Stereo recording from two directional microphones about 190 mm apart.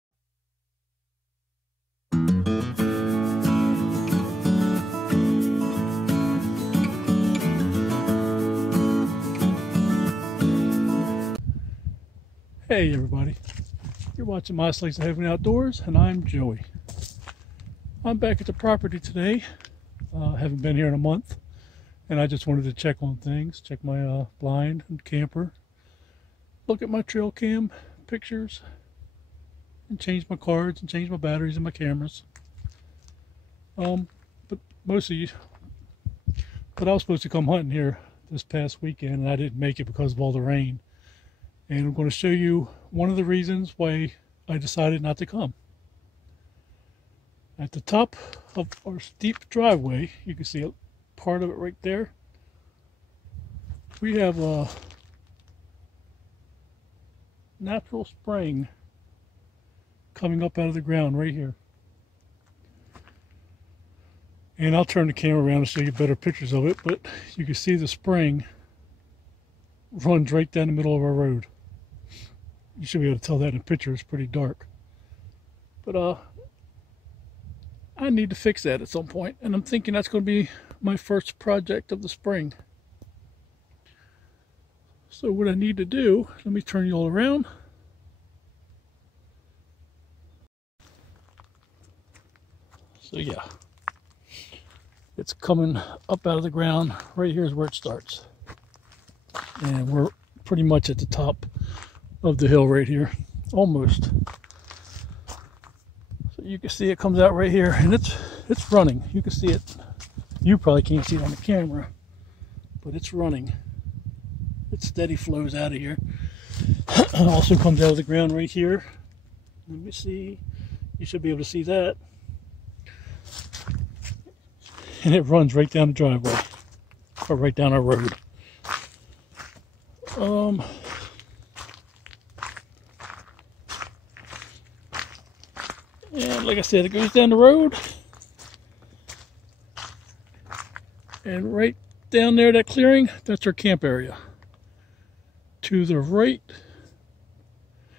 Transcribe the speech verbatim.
Hey everybody, you're watching My Slice of Heaven Outdoors, and I'm Joey. I'm back at the property today. Uh, haven't been here in a month, and I just wanted to check on things, check my uh, blind and camper, look at my trail cam pictures, and change my cards and change my batteries and my cameras. Um, but mostly, but I was supposed to come hunting here this past weekend, and I didn't make it because of all the rain. And I'm going to show you one of the reasons why I decided not to come. At the top of our steep driveway, you can see a part of it right there. We have a natural spring coming up out of the ground right here. And I'll turn the camera around to show you better pictures of it, but you can see the spring runs right down the middle of our road. You should be able to tell that in the picture. It's pretty dark. But uh, I need to fix that at some point, and I'm thinking that's going to be my first project of the spring. So what I need to do, let me turn you all around. So yeah, it's coming up out of the ground. Right here is where it starts. And we're pretty much at the top of the hill right here, almost. So you can see it comes out right here, and it's it's running. You can see it. You probably can't see it on the camera, but it's running. It steady flows out of here. It also comes out of the ground right here. Let me see. You should be able to see that. And it runs right down the driveway, or right down our road. Um. And like I said, it goes down the road, and right down there, that clearing, that's our camp area. To the right,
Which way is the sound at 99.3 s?
Centre (ahead or behind).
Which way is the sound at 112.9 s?
Centre (ahead or behind).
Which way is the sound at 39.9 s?
20° left (ahead or behind).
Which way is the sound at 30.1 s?
5° left (ahead or behind).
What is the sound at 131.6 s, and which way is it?
Walk, 5° right (ahead or behind).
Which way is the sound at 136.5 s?
10° left (ahead or behind).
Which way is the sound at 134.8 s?
15° right (ahead or behind).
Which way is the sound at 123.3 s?
Centre (ahead or behind).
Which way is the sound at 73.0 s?
Centre (ahead or behind).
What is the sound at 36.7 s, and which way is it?
Speech, 5° left (ahead or behind).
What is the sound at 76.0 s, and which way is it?
Speech, 5° left (ahead or behind).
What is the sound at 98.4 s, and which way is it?
Walk, 10° right (ahead or behind).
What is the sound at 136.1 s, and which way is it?
Speech, 10° right (ahead or behind).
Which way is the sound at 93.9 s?
5° left (ahead or behind).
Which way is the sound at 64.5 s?
Centre (ahead or behind).